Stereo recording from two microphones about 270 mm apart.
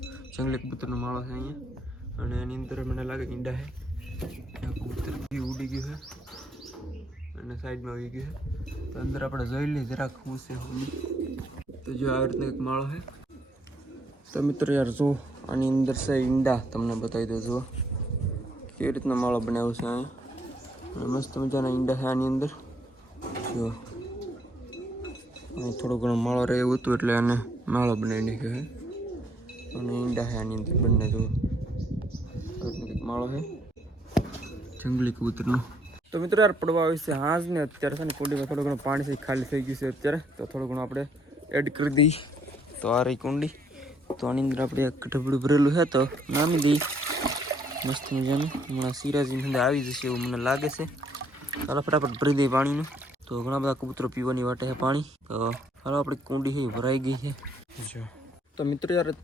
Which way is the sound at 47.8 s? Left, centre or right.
Centre.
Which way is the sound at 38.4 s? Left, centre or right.
Centre.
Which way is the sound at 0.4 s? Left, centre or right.
Centre.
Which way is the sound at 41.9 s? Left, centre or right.
Left.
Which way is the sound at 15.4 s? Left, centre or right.
Centre.